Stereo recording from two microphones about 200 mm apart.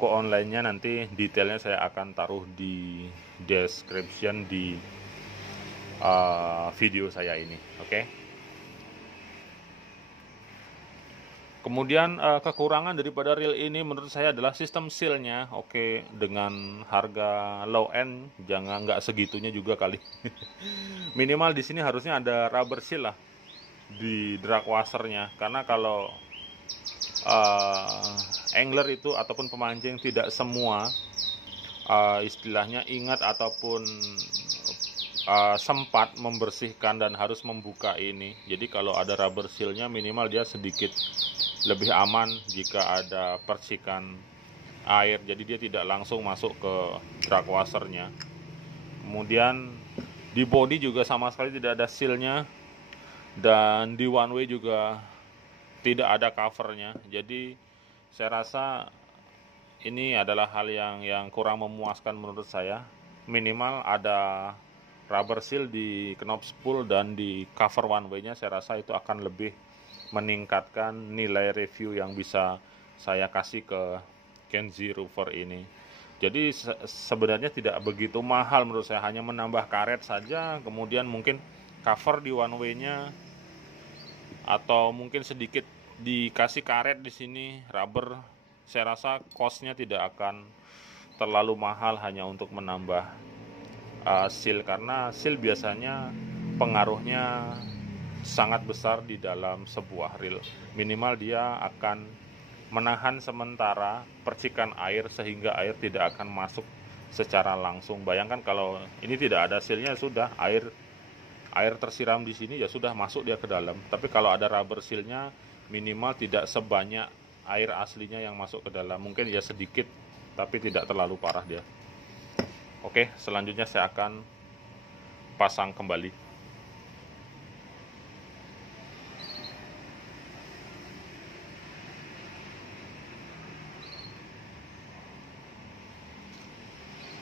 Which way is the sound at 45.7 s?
20° right (ahead or behind).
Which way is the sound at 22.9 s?
10° right (ahead or behind).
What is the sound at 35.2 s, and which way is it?
Speech, 15° right (ahead or behind).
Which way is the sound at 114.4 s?
20° right (ahead or behind).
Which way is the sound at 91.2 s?
10° right (ahead or behind).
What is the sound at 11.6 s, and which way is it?
A man's voice, 5° right (ahead or behind).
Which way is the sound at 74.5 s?
30° right (ahead or behind).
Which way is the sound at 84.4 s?
30° right (ahead or behind).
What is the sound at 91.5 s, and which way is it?
A man's voice, 15° right (ahead or behind).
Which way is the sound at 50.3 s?
25° right (ahead or behind).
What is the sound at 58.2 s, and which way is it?
Speech, 20° right (ahead or behind).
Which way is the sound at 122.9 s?
5° right (ahead or behind).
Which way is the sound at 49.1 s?
15° right (ahead or behind).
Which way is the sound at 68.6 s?
20° right (ahead or behind).